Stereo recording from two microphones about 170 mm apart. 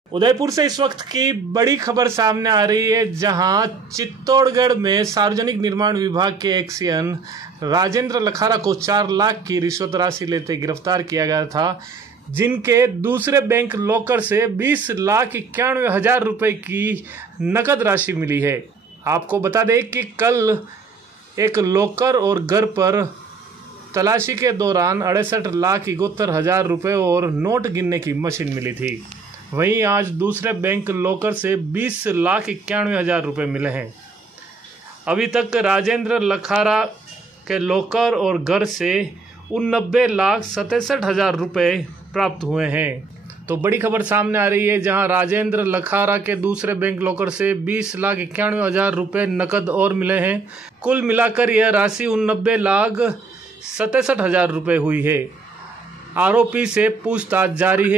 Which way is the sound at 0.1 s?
25° right (ahead or behind).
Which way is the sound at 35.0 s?
5° right (ahead or behind).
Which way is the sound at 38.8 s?
5° right (ahead or behind).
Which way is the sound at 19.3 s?
15° right (ahead or behind).